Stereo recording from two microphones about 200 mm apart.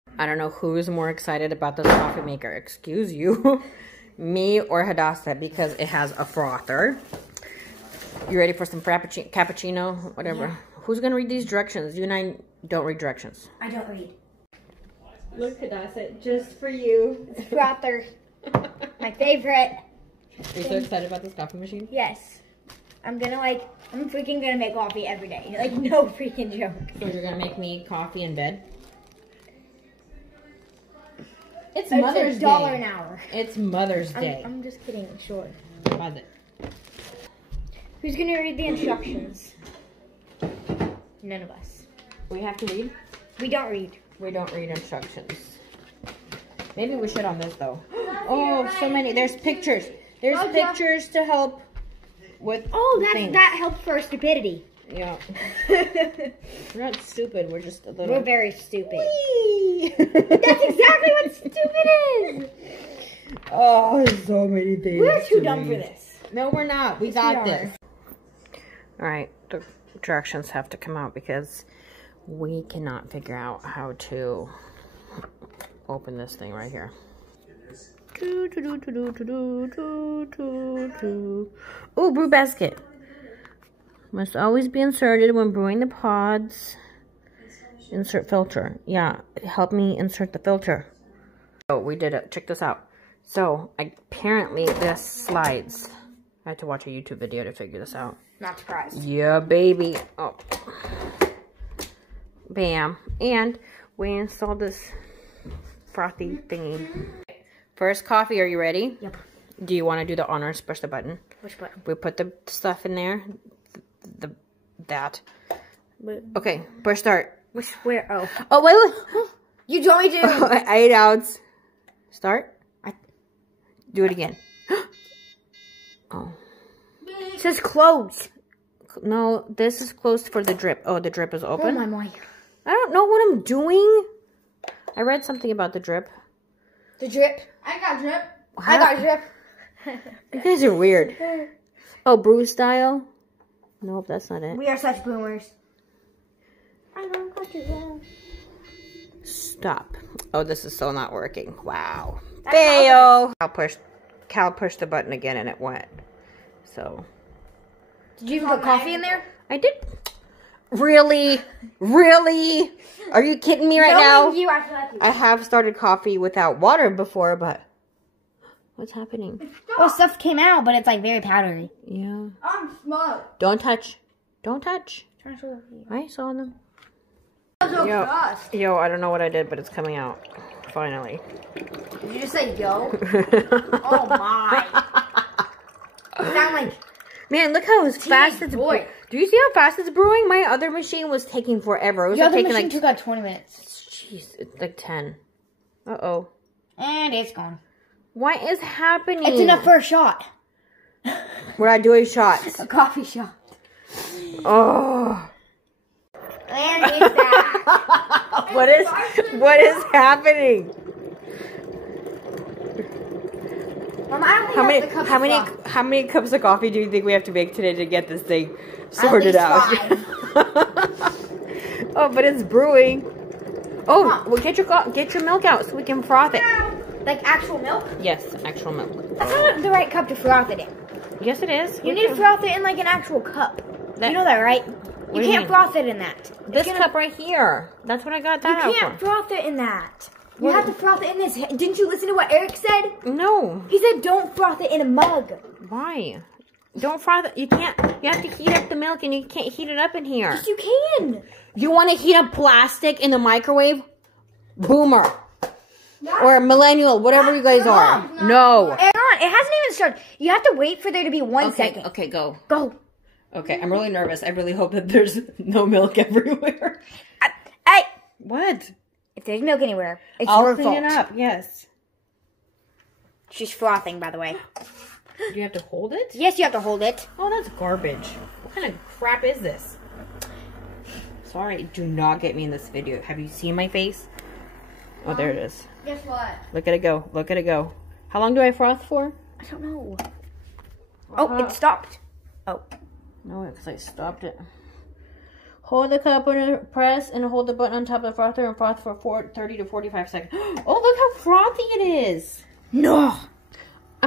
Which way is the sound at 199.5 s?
35° left (ahead or behind).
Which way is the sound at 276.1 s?
Centre (ahead or behind).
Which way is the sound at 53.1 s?
15° left (ahead or behind).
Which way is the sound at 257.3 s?
20° left (ahead or behind).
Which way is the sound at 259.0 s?
5° right (ahead or behind).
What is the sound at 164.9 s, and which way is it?
A woman's voice, 30° left (ahead or behind).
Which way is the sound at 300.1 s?
40° left (ahead or behind).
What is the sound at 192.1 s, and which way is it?
Speech, 25° left (ahead or behind).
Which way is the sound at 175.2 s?
35° left (ahead or behind).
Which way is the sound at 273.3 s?
Centre (ahead or behind).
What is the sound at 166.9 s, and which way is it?
A woman's voice, 35° left (ahead or behind).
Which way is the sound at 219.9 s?
Centre (ahead or behind).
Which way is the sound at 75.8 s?
15° right (ahead or behind).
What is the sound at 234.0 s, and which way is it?
A woman's voice, 10° left (ahead or behind).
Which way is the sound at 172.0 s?
25° left (ahead or behind).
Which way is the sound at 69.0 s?
5° right (ahead or behind).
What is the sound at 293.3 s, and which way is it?
Speech, 20° left (ahead or behind).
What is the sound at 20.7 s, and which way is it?
Speech, 25° left (ahead or behind).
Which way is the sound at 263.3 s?
40° left (ahead or behind).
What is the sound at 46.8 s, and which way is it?
A woman's voice, 15° left (ahead or behind).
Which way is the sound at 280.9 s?
30° left (ahead or behind).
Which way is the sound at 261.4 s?
45° left (ahead or behind).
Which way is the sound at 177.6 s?
5° left (ahead or behind).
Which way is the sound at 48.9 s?
15° left (ahead or behind).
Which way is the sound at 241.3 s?
20° left (ahead or behind).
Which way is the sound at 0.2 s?
Centre (ahead or behind).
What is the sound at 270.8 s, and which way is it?
A woman's voice, 50° left (ahead or behind).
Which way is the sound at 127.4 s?
10° left (ahead or behind).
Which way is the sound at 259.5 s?
Centre (ahead or behind).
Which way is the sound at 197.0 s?
30° left (ahead or behind).